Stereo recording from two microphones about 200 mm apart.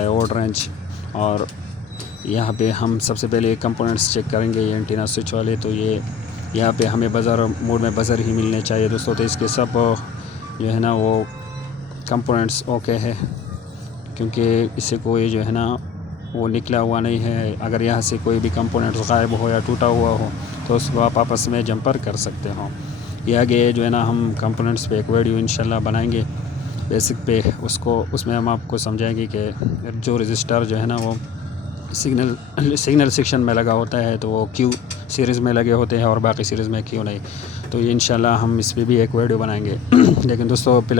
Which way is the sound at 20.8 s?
35° left (ahead or behind).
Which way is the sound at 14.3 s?
35° left (ahead or behind).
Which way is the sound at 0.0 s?
35° left (ahead or behind).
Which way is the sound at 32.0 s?
35° left (ahead or behind).